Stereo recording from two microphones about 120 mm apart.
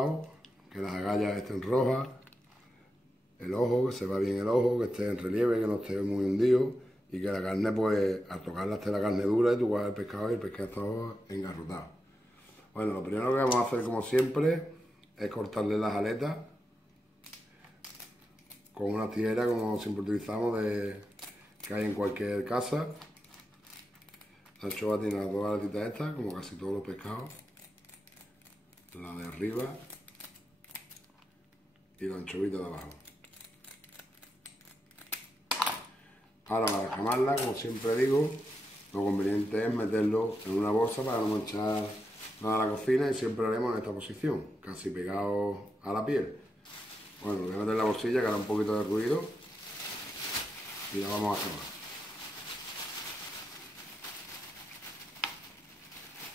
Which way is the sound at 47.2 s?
5° left (ahead or behind).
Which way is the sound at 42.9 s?
Centre (ahead or behind).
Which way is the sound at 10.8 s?
30° left (ahead or behind).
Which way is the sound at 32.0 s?
10° left (ahead or behind).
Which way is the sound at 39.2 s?
15° left (ahead or behind).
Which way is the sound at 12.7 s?
15° left (ahead or behind).